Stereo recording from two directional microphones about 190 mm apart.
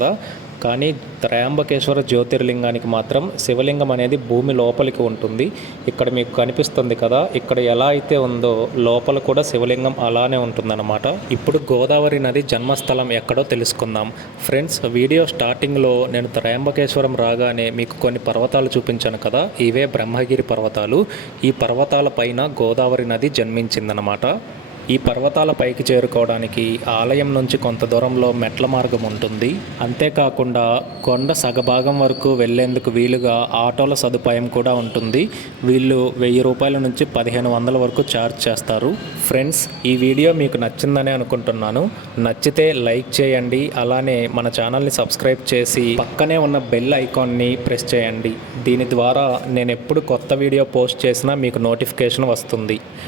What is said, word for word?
కానీ త్రయంబకేశ్వర జ్యోతిర్లింగానికి మాత్రం శివలింగం అనేది భూమి లోపలికి ఉంటుంది. ఇక్కడ మీకు కనిపిస్తుంది కదా, ఇక్కడ ఎలా అయితే ఉందో లోపల కూడా శివలింగం అలానే ఉంటుందన్నమాట. ఇప్పుడు గోదావరి నది జన్మస్థలం ఎక్కడో తెలుసుకుందాం. ఫ్రెండ్స్, వీడియో స్టార్టింగ్లో నేను త్రయంబకేశ్వరం రాగానే మీకు కొన్ని పర్వతాలు చూపించాను కదా, ఇవే బ్రహ్మగిరి పర్వతాలు. ఈ పర్వతాల పైన గోదావరి నది జన్మించిందనమాట. ఈ పర్వతాల పైకి చేరుకోవడానికి ఆలయం నుంచి కొంత దూరంలో మెట్ల మార్గం ఉంటుంది. అంతేకాకుండా కొండ సగభాగం వరకు వెళ్లేందుకు వీలుగా ఆటోల సదుపాయం కూడా ఉంటుంది. వీళ్ళు వెయ్యి రూపాయల నుంచి పదిహేను వందల వరకు ఛార్జ్ చేస్తారు. ఫ్రెండ్స్, ఈ వీడియో మీకు నచ్చిందనే అనుకుంటున్నాను. నచ్చితే లైక్ చేయండి, అలానే మన ఛానల్ని సబ్స్క్రైబ్ చేసి పక్కనే ఉన్న బెల్ ఐకాన్ని ప్రెస్ చేయండి. దీని ద్వారా నేను ఎప్పుడు కొత్త వీడియో పోస్ట్ చేసినా మీకు నోటిఫికేషన్ వస్తుంది.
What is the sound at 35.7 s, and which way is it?
Speech, 45° right (ahead or behind).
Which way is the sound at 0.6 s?
45° right (ahead or behind).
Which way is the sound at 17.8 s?
55° right (ahead or behind).